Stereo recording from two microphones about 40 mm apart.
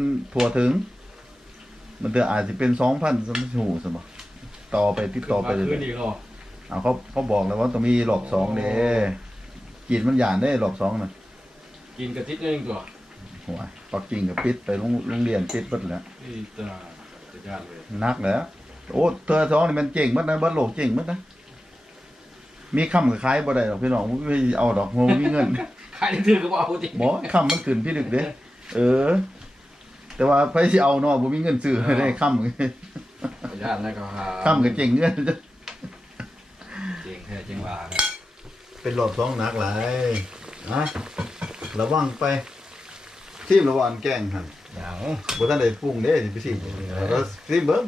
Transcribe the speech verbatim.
ถั่วถึงมันจะอาจจะเป็นสองพันสมัยหูสมบัติต่อไปติดต่อไปเลยเอาเขาเขาบอกแล้วว่าต้องมีหลอกสองเด้กินมันหยาดได้หลอกสองน่ะกินกระติดเองตัวหัวปักกิ่งกับปิดไปโรงโรงเรียนปิดเบิดแล้วนักแล้วโอ้เธอสองนี่มันเจ๋งมัดนะเบิดโลกเจ๋งมัดนะมีคำกับคล้ายบ่ได้หรอกพี่น้องไม่เอาดอกโมมีเงินขายถือก็เอาจริงบ่คำมันขึ้นพี่ดึกเด้เออแต่ว่าไปที่เอาเนาะบ่มีเงินซื้อได้คำญาติแล้วก็คำกับเจ๋งเงินเจ๋งแค่เจ๋งว่าเป็นหลอดสองนักหลายนะระวังไปซีมระวังแกงหันอย่างบ่ทันได้ปรุงเด้สิไปซีมแล้วก็ซีมเบิ่ง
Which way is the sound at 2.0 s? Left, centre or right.
Right.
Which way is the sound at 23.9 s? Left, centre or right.
Right.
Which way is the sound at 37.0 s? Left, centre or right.
Centre.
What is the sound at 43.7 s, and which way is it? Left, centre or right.
Speech, centre.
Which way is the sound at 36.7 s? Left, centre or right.
Right.